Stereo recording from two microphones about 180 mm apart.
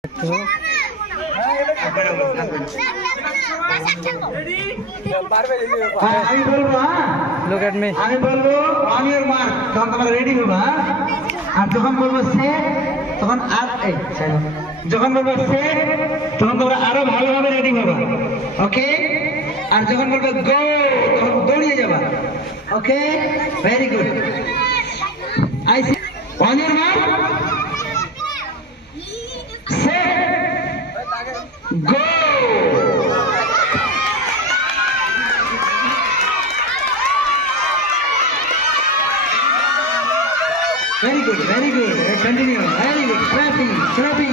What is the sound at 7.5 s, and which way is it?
Speech, 10° left (ahead or behind).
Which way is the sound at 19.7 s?
65° left (ahead or behind).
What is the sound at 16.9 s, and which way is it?
A man's voice, centre (ahead or behind).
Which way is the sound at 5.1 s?
40° left (ahead or behind).